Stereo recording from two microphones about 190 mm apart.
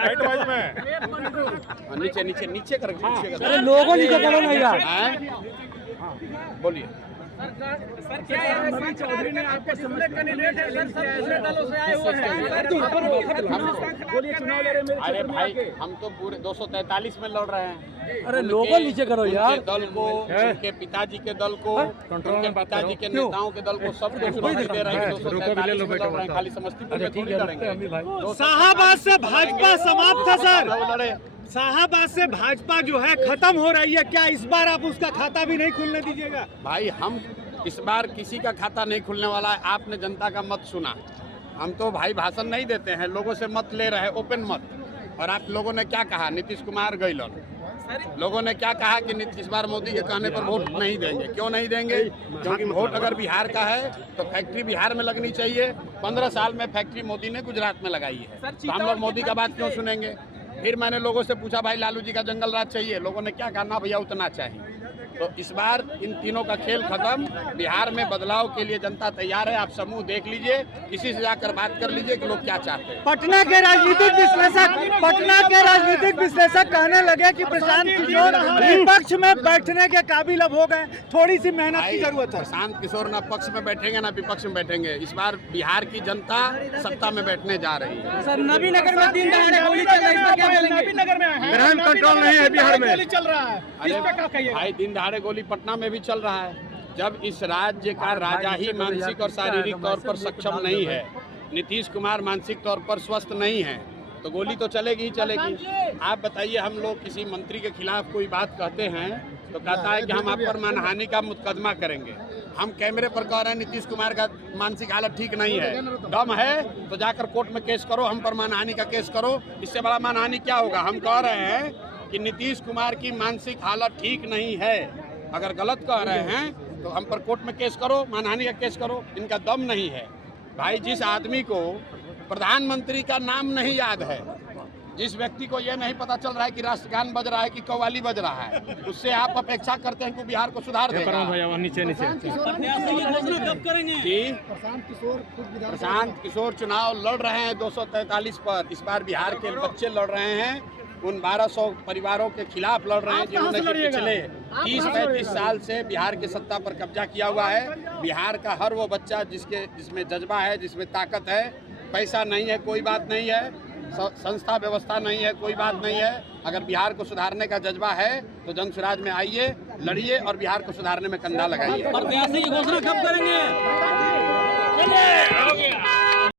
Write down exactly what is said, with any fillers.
नीचे नीचे नीचे कर अरे लोगों नीचे करो ना यार। बोलिए सर, क्या है चौधरी ने आपके समूह कैंडिडेट है सर, दूसरे दलों से आए हुए हैं। बोलिए चुनाव लड़ रहे मेरे। अरे भाई हम तो पूरे दो सौ तैंतालीस में लड़ रहे हैं। अरे लोगों नीचे करो यार। दल को, उनके पिताजी के दल को, उनके पिताजी के नेताओं के दल को सबको चुनाव दे रहे हैं। दो सौ तैंतालीस में लड़ रहे हैं, खाली समस्तीपुर में थोड़ी लड़ेंगे। शाहबाद से भाजपा समाप्त था सर, शाहबाद से भाजपा जो है खत्म हो रही है, क्या इस बार आप उसका खाता भी नहीं खुलने दीजिएगा? भाई हम इस बार किसी का खाता नहीं खुलने वाला है। आपने जनता का मत सुना, हम तो भाई भाषण नहीं देते हैं, लोगों से मत ले रहे हैं, ओपन मत। और आप लोगों ने क्या कहा, नीतीश कुमार गइलन, लोगों ने क्या कहा कि इस बार मोदी के कहने पर वोट नहीं देंगे। क्यों नहीं देंगे? क्योंकि वोट अगर बिहार का है तो फैक्ट्री बिहार में लगनी चाहिए। पंद्रह साल में फैक्ट्री मोदी ने गुजरात में लगाई है, तो हम लोग मोदी का बात क्यों सुनेंगे? फिर मैंने लोगों से पूछा भाई लालू जी का जंगल राज चाहिए, लोगों ने क्या कहा, ना भैया उतना चाहिए। तो इस बार इन तीनों का खेल खत्म। बिहार में बदलाव के लिए जनता तैयार है। आप समूह देख लीजिए, किसी से जाकर बात कर लीजिए कि लोग क्या चाहते हैं। पटना के राजनीतिक विश्लेषक पटना के राजनीतिक विश्लेषक कहने लगे कि प्रशांत किशोर विपक्ष में बैठने के काबिल अब हो गए, थोड़ी सी मेहनत की जरूरत है। प्रशांत किशोर ना पक्ष में बैठेंगे ना विपक्ष में बैठेंगे। इस बार बिहार की जनता सत्ता में बैठने जा रही है। सर नबीनगर में तीन दहाड़े गोली चल रही है, नबीनगर में ग्रहण कंट्रोल नहीं है, बिहार में गोली चल रहा है। भाई दिन दहाड़े गोली पटना में भी चल रहा है। जब इस राज्य का राजा ही मानसिक और शारीरिक तौर पर सक्षम नहीं है, नीतीश कुमार मानसिक तौर पर स्वस्थ नहीं है, तो गोली तो चलेगी ही चलेगी। आप बताइए, हम लोग किसी मंत्री के खिलाफ कोई बात कहते हैं तो कहता है कि हम आप पर मानहानि का मुकदमा करेंगे। हम कैमरे पर कह रहे हैं नीतीश कुमार का मानसिक हालत ठीक नहीं है, दम है तो जाकर कोर्ट में केस करो, हम पर मानहानि का केस करो। इससे बड़ा मानहानि क्या होगा? हम कह रहे हैं कि नीतीश कुमार की मानसिक हालत ठीक नहीं है, अगर गलत कह रहे हैं तो हम पर कोर्ट में केस करो, मानहानि का केस करो। इनका दम नहीं है। भाई जिस आदमी को प्रधानमंत्री का नाम नहीं याद है, जिस व्यक्ति को यह नहीं पता चल रहा है कि राष्ट्रगान बज रहा है कि कव्वाली बज रहा है, उससे आप अपेक्षा करते हैं कि बिहार को सुधार देगा? नीचे नीचे कब करेंगे जी? प्रशांत किशोर चुनाव लड़ रहे हैं दो सौ तैंतालीस पर। इस बार बिहार के बच्चे लड़ रहे हैं, उन बारह सौ परिवारों के खिलाफ लड़ रहे हैं जिन्होंने पिछले तीस पैंतीस साल से बिहार के सत्ता पर कब्जा किया हुआ है। बिहार का हर वो बच्चा जिसके जिसमें जज्बा है, जिसमें ताकत है, पैसा नहीं है कोई बात नहीं है, संस्था व्यवस्था नहीं है कोई बात नहीं है, अगर बिहार को सुधारने का जज्बा है तो जन स्वराज में आइए, लड़िए और बिहार को सुधारने में कंधा लगाइए। प्रत्याशी की घोषणा कब करेंगे?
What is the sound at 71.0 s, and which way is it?
Speech, 10° left (ahead or behind).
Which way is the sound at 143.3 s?
35° left (ahead or behind).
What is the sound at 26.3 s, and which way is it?
A man's voice, centre (ahead or behind).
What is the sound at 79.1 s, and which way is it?
A man's voice, 25° left (ahead or behind).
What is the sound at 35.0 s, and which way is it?
Speech, 35° left (ahead or behind).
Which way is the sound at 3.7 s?
25° right (ahead or behind).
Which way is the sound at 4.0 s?
40° right (ahead or behind).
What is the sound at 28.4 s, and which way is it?
Speech, 35° left (ahead or behind).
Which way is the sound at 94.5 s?
Centre (ahead or behind).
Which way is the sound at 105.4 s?
25° right (ahead or behind).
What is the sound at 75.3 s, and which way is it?
A man's voice, 25° left (ahead or behind).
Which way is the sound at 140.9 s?
45° right (ahead or behind).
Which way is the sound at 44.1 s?
10° left (ahead or behind).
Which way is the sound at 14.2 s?
25° right (ahead or behind).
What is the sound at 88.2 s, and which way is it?
A man's voice, 45° right (ahead or behind).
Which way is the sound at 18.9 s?
30° right (ahead or behind).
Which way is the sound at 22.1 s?
60° right (ahead or behind).